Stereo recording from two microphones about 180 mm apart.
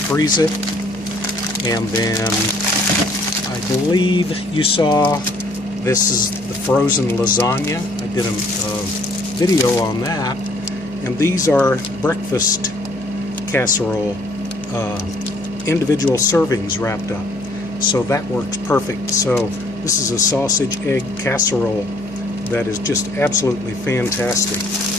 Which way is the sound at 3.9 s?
25° left (ahead or behind).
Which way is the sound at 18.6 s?
15° left (ahead or behind).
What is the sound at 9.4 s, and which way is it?
Speech, 20° left (ahead or behind).